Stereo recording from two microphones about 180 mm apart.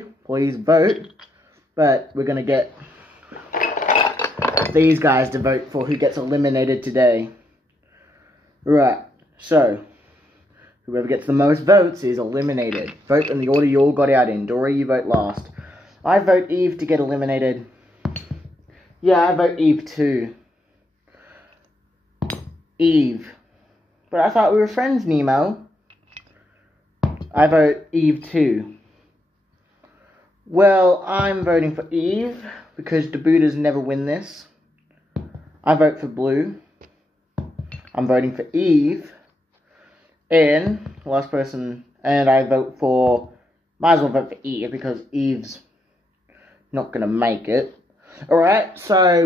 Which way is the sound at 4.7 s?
15° right (ahead or behind).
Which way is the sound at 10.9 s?
15° right (ahead or behind).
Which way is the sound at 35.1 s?
10° right (ahead or behind).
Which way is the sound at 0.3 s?
15° right (ahead or behind).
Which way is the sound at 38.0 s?
5° right (ahead or behind).